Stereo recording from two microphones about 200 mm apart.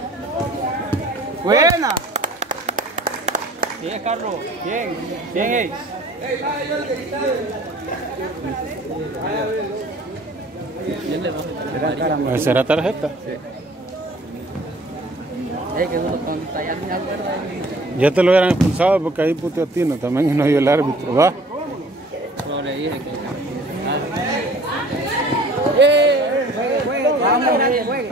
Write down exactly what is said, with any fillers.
Buena. Bien, Carlos. Bien. Bien, Ace. ¿Esa era tarjeta? Sí. Ya te lo hubieran expulsado porque ahí puteó a Tino también y no dio el árbitro, ¿va? No le dije que... ¡Eh! ¡Juegue, juegue! ¡Vamos, juegue!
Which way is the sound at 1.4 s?
15° right (ahead or behind).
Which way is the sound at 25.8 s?
60° right (ahead or behind).